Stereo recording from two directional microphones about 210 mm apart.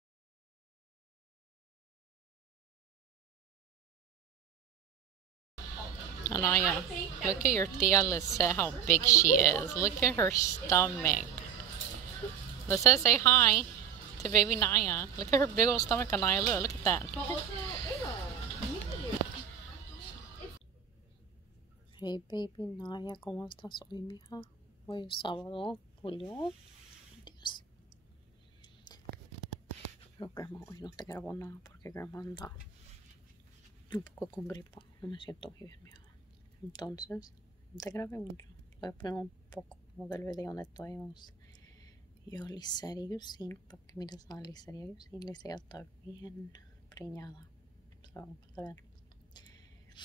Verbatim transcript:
Anaya, look at your tia Lisette, how big she is. Look at her stomach. Lisette, say hi to baby Naya. Look at her big old stomach, Anaya. Look, look at that. Hey baby Naya, ¿cómo estás hoy, mija? Hoy es sábado, Julio. Dios. Pero grandma, hoy no te grabo nada porque grandma anda un poco con gripa. No me siento muy bien, mija. Entonces, no te grabé mucho. Voy a poner un poco del video donde estoy yo, Lisette y Yusin, para que mires a Lisette y Yusin. Lisette ya está bien preñada. So, vamos a ver.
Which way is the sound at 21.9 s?
20° left (ahead or behind).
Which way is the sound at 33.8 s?
20° left (ahead or behind).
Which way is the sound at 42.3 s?
20° left (ahead or behind).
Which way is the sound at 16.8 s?
15° left (ahead or behind).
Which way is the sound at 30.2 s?
20° left (ahead or behind).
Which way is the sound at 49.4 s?
20° left (ahead or behind).